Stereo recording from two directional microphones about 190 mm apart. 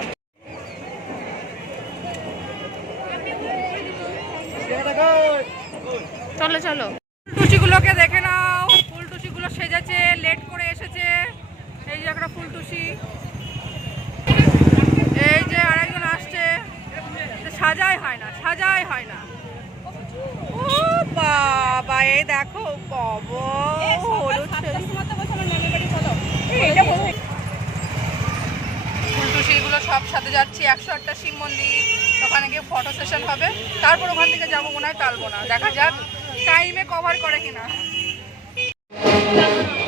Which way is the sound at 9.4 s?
5° left (ahead or behind).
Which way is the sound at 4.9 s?
45° right (ahead or behind).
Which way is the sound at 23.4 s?
5° left (ahead or behind).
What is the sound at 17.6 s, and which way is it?
Speech, 10° left (ahead or behind).